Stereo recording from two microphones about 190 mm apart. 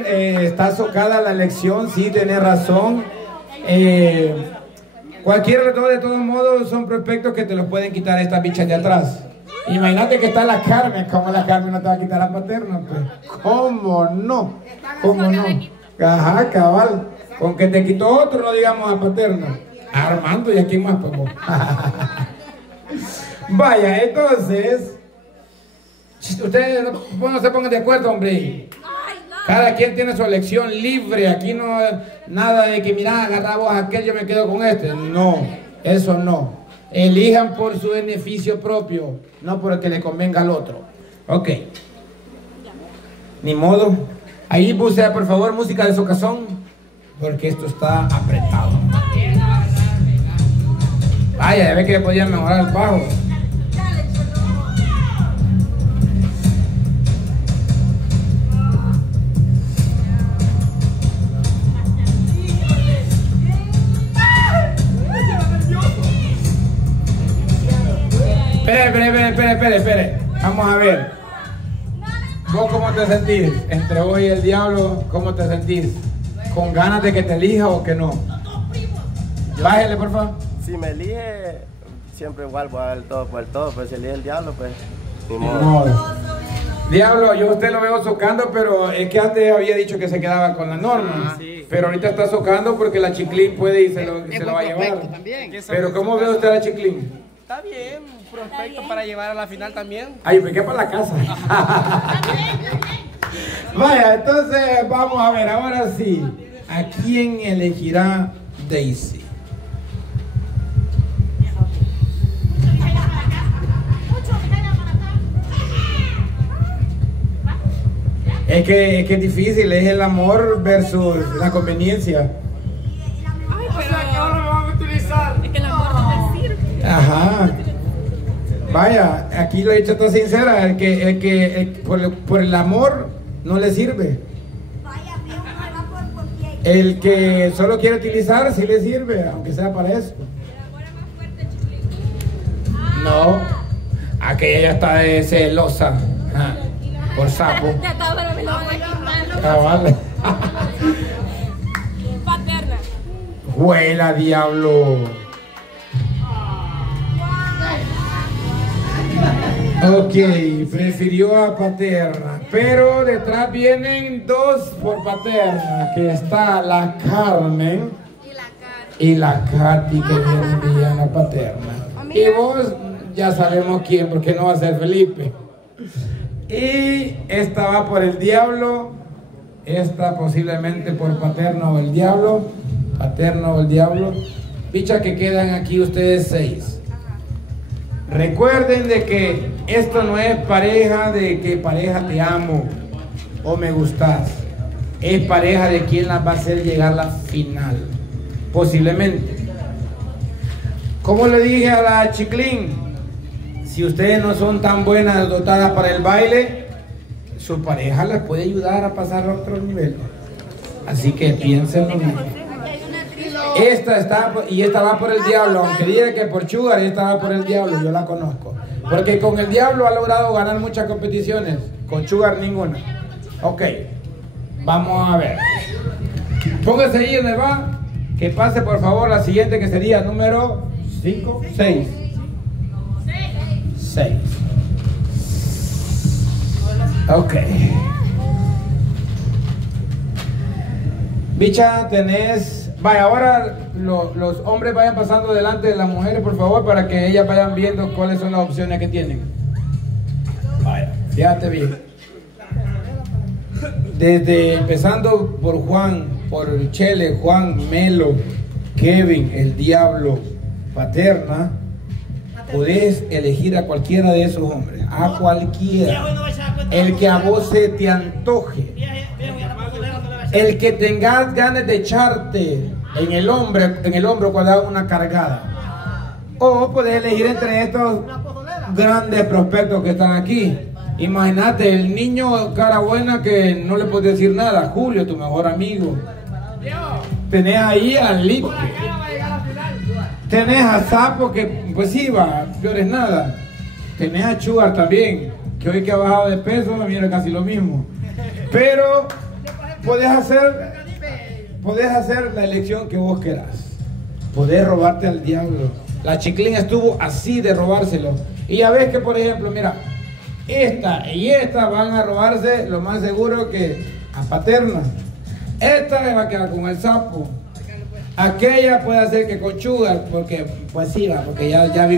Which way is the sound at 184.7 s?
25° right (ahead or behind).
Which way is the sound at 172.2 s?
20° right (ahead or behind).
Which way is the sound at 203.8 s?
20° right (ahead or behind).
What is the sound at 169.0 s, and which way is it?
Speech, 20° right (ahead or behind).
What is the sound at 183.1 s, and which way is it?
Speech, 25° right (ahead or behind).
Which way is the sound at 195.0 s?
10° right (ahead or behind).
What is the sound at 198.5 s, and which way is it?
A man's voice, 10° right (ahead or behind).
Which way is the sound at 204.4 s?
30° right (ahead or behind).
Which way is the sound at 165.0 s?
30° right (ahead or behind).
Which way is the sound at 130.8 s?
Centre (ahead or behind).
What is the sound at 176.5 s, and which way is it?
Speech, 10° right (ahead or behind).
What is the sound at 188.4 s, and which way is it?
A man's voice, 10° right (ahead or behind).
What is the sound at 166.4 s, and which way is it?
Speech, 25° right (ahead or behind).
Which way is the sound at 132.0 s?
25° right (ahead or behind).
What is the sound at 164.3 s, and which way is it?
A man's voice, 45° right (ahead or behind).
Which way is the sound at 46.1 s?
10° right (ahead or behind).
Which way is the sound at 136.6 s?
20° right (ahead or behind).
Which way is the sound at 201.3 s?
20° right (ahead or behind).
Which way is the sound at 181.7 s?
25° right (ahead or behind).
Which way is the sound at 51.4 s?
Centre (ahead or behind).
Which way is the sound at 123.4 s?
40° right (ahead or behind).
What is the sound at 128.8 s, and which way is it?
A man's voice, 15° right (ahead or behind).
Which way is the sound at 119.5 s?
10° right (ahead or behind).